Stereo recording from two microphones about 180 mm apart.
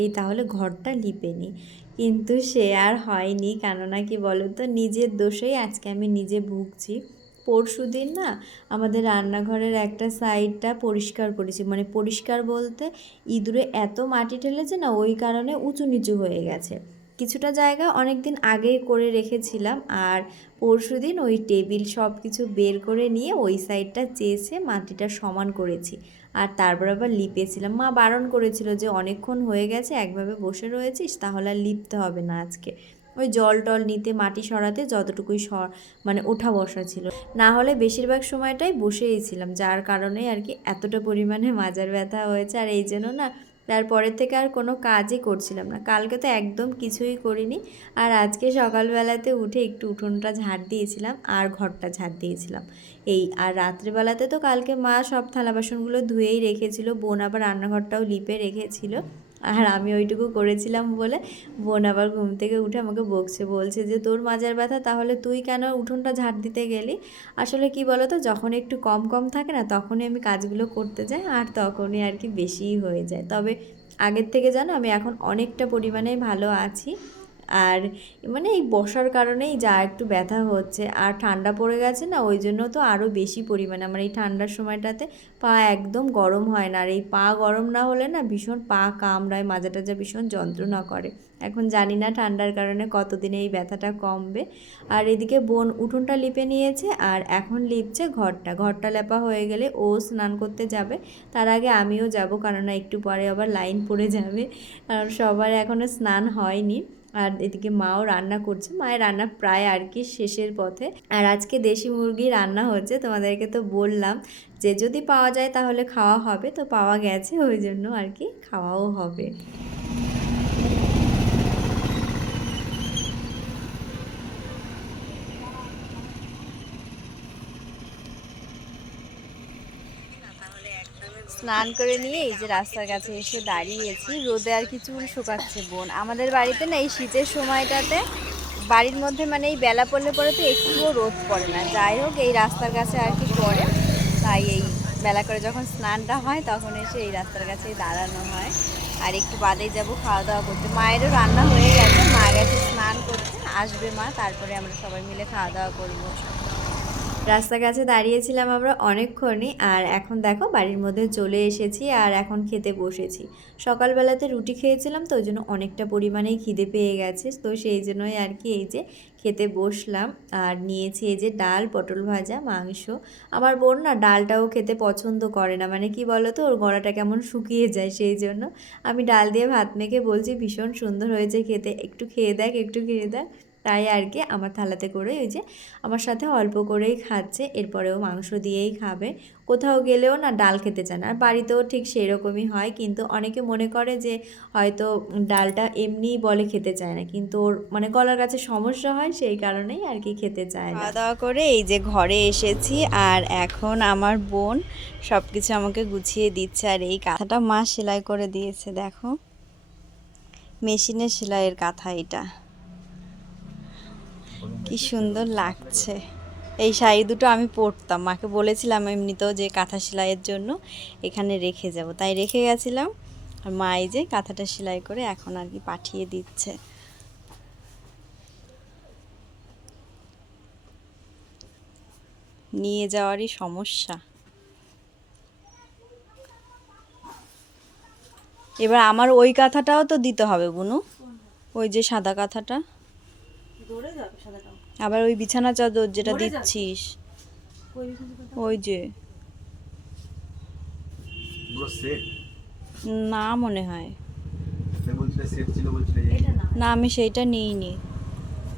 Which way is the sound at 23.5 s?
45° right (ahead or behind).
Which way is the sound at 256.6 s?
Centre (ahead or behind).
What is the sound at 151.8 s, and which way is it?
Vehicle, 65° right (ahead or behind).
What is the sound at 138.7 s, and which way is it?
Speech, 5° right (ahead or behind).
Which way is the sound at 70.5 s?
45° right (ahead or behind).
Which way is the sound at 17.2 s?
55° right (ahead or behind).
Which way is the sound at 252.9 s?
Centre (ahead or behind).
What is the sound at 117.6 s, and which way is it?
A woman's voice, 45° right (ahead or behind).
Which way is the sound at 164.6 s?
45° right (ahead or behind).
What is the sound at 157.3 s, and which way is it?
A woman's voice, 45° right (ahead or behind).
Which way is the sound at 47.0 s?
45° right (ahead or behind).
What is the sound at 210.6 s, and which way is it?
A woman's voice, 5° right (ahead or behind).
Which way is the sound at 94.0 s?
40° right (ahead or behind).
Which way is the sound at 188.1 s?
45° right (ahead or behind).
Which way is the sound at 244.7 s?
5° left (ahead or behind).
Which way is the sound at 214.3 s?
Centre (ahead or behind).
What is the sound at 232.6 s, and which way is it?
A woman's voice, centre (ahead or behind).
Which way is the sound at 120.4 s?
50° right (ahead or behind).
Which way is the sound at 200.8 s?
Centre (ahead or behind).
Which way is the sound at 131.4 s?
Centre (ahead or behind).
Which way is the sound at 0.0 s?
40° right (ahead or behind).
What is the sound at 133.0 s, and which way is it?
Speech, 35° right (ahead or behind).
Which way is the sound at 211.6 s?
Centre (ahead or behind).